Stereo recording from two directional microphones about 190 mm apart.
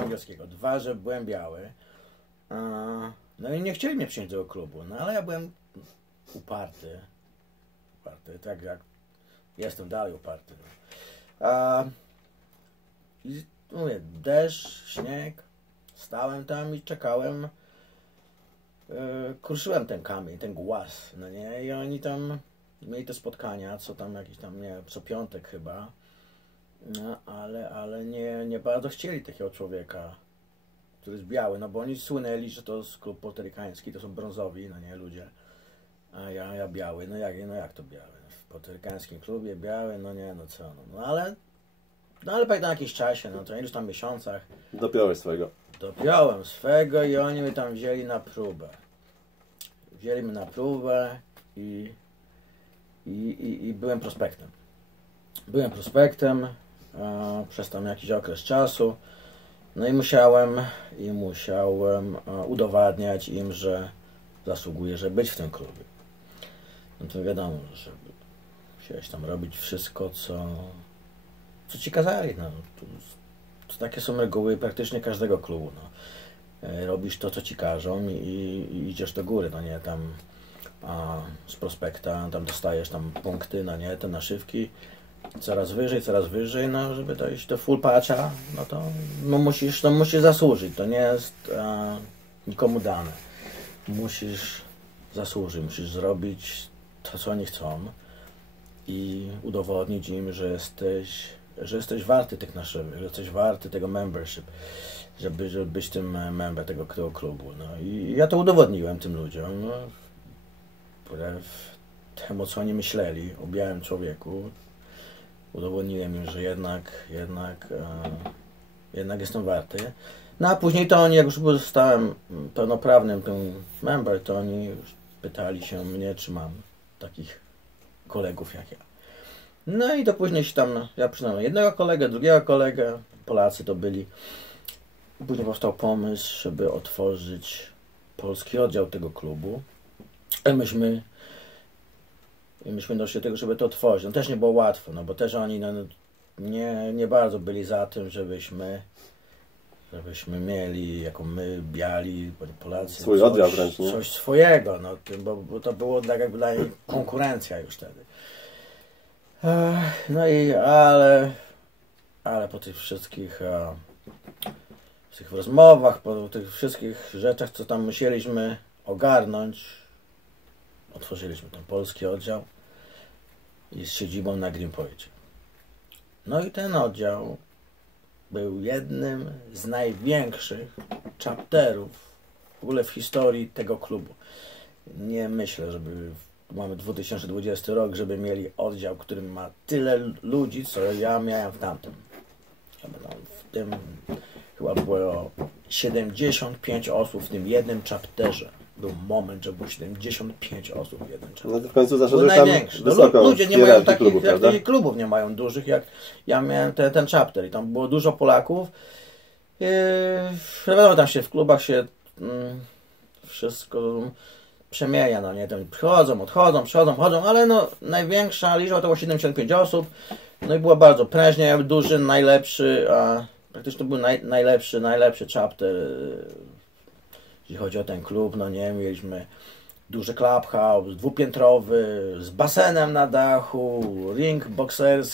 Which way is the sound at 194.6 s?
30° right (ahead or behind).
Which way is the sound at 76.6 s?
25° right (ahead or behind).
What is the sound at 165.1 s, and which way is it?
Speech, 25° right (ahead or behind).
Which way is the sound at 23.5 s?
25° right (ahead or behind).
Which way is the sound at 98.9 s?
25° right (ahead or behind).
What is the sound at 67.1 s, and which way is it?
Speech, 25° right (ahead or behind).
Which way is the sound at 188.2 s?
25° right (ahead or behind).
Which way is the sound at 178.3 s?
25° right (ahead or behind).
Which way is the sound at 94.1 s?
20° right (ahead or behind).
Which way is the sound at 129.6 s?
20° right (ahead or behind).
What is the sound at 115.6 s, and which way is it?
Speech, 25° right (ahead or behind).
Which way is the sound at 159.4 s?
25° right (ahead or behind).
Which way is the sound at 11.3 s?
25° right (ahead or behind).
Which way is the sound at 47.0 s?
25° right (ahead or behind).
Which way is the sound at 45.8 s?
25° right (ahead or behind).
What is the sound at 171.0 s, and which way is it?
Speech, 20° right (ahead or behind).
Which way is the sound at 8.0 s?
25° right (ahead or behind).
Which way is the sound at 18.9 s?
25° right (ahead or behind).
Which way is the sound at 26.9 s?
25° right (ahead or behind).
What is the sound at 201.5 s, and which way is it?
Speech, 20° left (ahead or behind).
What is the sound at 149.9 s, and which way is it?
Speech, 25° right (ahead or behind).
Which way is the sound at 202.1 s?
25° right (ahead or behind).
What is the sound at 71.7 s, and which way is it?
Speech, 20° right (ahead or behind).